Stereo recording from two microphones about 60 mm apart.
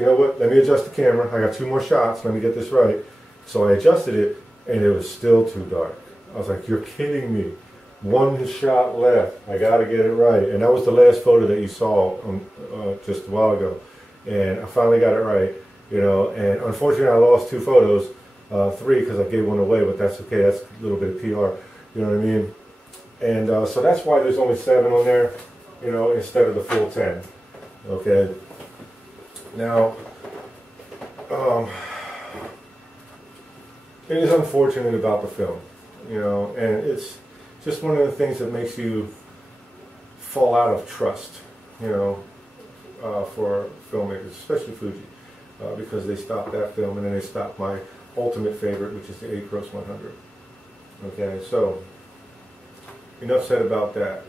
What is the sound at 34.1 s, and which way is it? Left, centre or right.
Speech, centre.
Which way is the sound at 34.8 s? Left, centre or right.
Centre.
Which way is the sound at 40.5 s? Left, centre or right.
Centre.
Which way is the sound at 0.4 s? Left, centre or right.
Centre.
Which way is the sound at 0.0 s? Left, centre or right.
Centre.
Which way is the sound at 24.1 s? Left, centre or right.
Centre.